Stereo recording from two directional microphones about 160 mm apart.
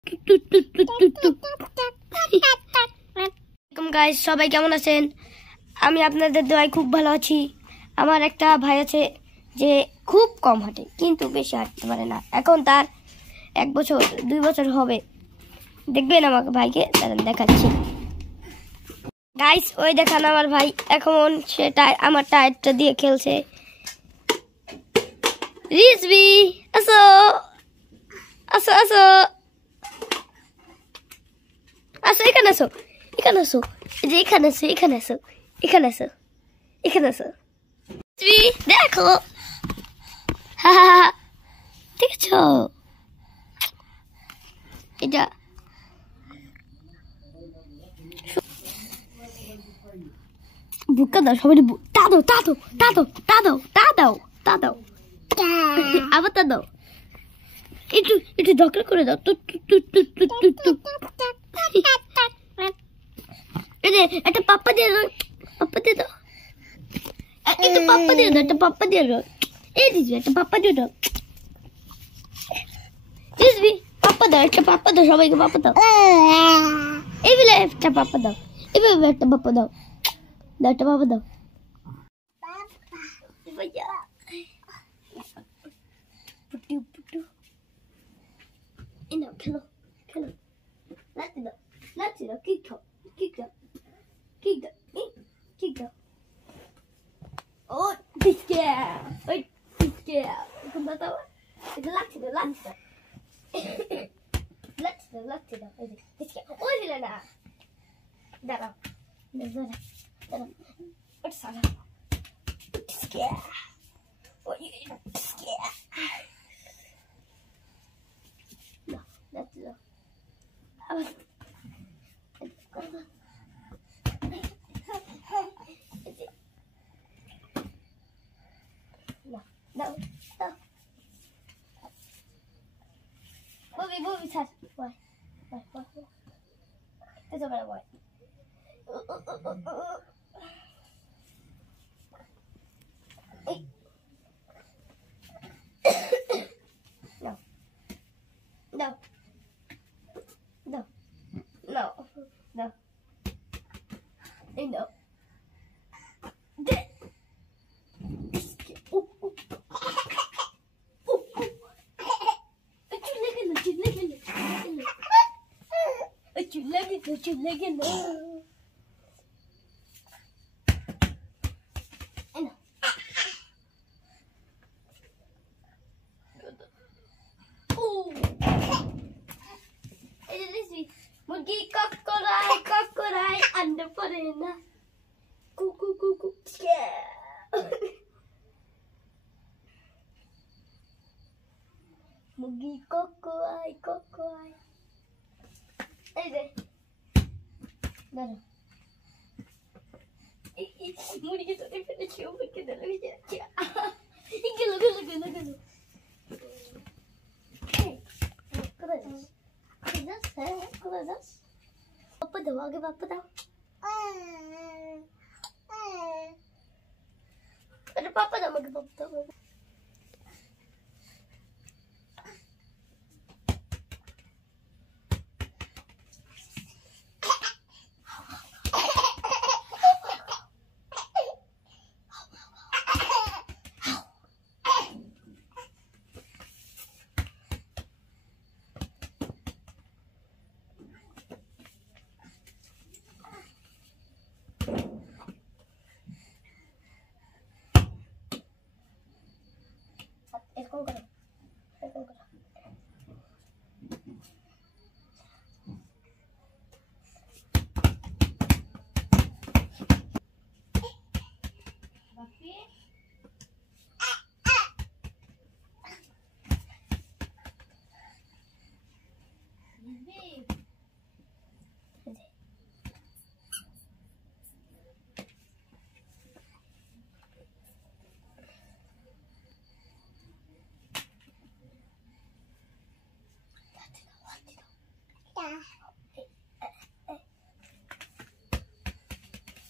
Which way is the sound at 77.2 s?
10° left (ahead or behind).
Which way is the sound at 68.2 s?
5° left (ahead or behind).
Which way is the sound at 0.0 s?
5° right (ahead or behind).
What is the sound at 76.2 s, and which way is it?
A woman's voice, centre (ahead or behind).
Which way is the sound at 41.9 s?
5° right (ahead or behind).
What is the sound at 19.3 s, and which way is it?
A woman's voice, 5° right (ahead or behind).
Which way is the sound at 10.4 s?
20° right (ahead or behind).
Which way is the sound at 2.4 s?
25° right (ahead or behind).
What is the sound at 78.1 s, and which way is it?
A child's voice, 30° left (ahead or behind).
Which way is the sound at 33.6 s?
5° left (ahead or behind).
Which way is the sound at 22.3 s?
5° right (ahead or behind).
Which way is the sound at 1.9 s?
Centre (ahead or behind).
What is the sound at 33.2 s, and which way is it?
Speech, 25° right (ahead or behind).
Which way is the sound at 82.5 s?
10° right (ahead or behind).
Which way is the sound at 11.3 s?
25° right (ahead or behind).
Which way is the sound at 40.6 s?
10° right (ahead or behind).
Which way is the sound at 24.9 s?
Centre (ahead or behind).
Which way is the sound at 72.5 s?
55° right (ahead or behind).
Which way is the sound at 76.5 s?
20° right (ahead or behind).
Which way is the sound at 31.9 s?
5° right (ahead or behind).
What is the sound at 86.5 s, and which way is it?
Rodents, centre (ahead or behind).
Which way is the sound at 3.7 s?
5° right (ahead or behind).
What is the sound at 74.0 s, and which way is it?
A woman's voice, 30° left (ahead or behind).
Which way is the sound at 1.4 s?
20° right (ahead or behind).